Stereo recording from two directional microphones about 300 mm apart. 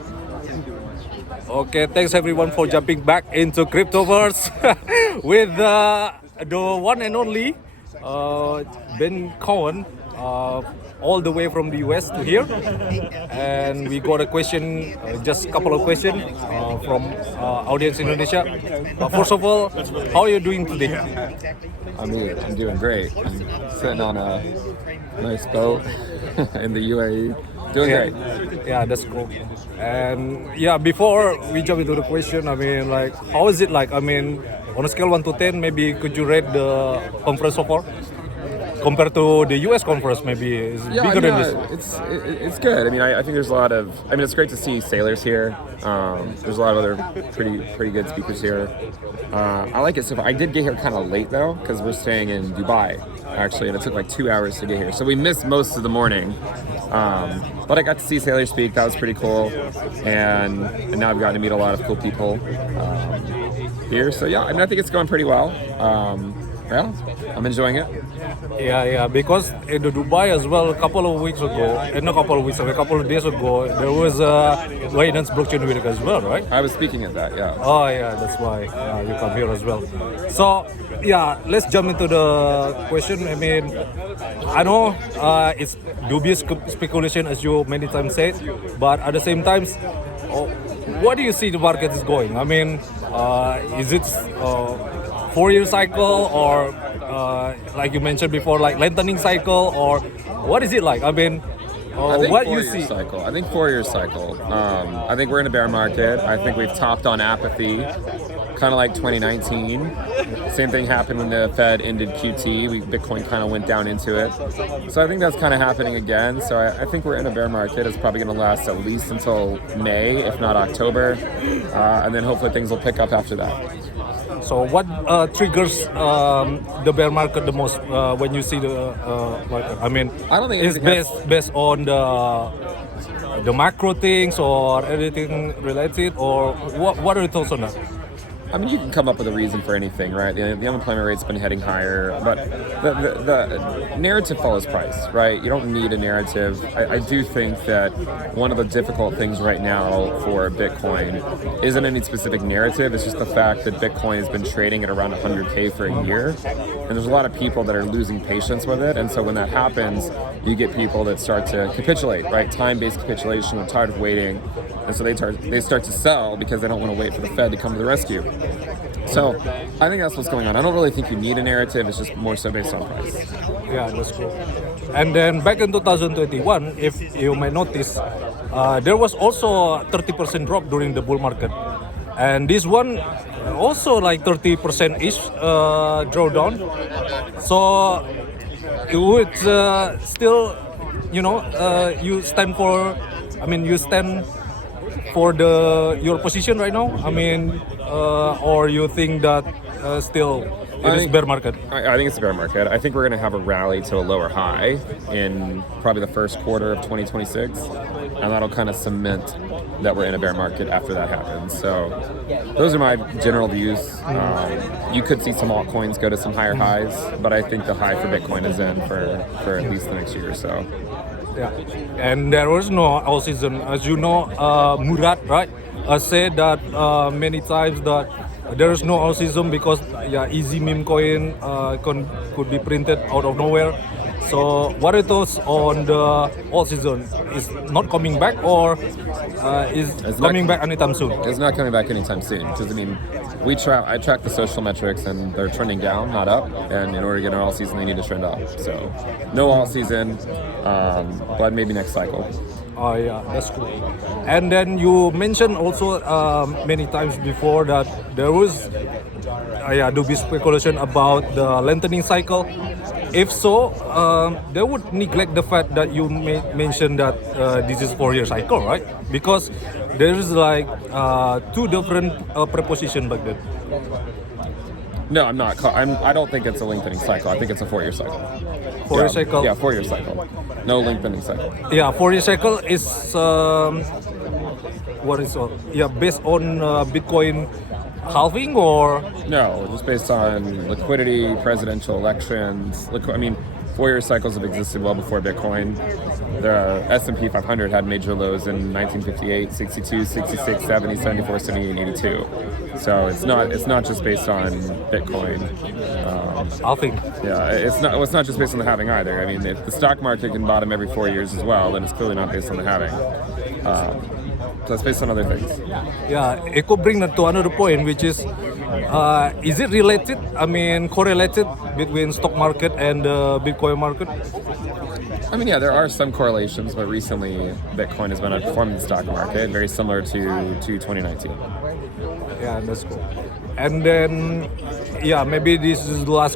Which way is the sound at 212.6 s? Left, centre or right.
Centre.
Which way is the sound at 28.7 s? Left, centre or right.
Centre.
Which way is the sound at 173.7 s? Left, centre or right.
Centre.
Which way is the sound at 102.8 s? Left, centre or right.
Centre.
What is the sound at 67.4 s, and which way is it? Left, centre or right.
Speech, centre.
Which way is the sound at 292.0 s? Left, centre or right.
Centre.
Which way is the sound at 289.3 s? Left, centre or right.
Centre.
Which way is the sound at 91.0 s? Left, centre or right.
Centre.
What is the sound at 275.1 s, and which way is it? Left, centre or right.
Speech, centre.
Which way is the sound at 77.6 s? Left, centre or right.
Centre.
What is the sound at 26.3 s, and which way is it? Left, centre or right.
Speech, centre.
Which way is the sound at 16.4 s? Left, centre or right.
Left.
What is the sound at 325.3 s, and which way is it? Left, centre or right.
Speech, centre.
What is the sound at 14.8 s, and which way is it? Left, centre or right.
A man's voice, left.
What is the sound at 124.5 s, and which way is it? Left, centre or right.
A man's voice, centre.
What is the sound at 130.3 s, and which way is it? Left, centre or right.
Speech, centre.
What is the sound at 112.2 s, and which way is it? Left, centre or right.
Speech, centre.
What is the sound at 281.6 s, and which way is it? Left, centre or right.
Speech, centre.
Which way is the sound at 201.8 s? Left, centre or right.
Centre.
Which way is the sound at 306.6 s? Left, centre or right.
Centre.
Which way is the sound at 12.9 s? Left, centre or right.
Left.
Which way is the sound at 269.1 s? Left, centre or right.
Centre.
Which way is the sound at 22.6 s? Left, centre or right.
Centre.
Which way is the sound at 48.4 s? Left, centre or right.
Centre.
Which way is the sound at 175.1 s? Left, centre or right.
Centre.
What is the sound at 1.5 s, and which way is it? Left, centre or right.
Speech, centre.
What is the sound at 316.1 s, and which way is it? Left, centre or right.
Speech, centre.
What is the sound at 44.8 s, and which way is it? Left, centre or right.
Speech, centre.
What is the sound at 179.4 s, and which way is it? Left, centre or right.
A man's voice, centre.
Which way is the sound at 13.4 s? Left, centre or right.
Centre.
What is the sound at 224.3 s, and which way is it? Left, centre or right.
A man's voice, centre.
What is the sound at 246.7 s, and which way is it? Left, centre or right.
Speech, centre.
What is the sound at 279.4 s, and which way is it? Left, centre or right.
Speech, centre.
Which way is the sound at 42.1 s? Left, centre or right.
Centre.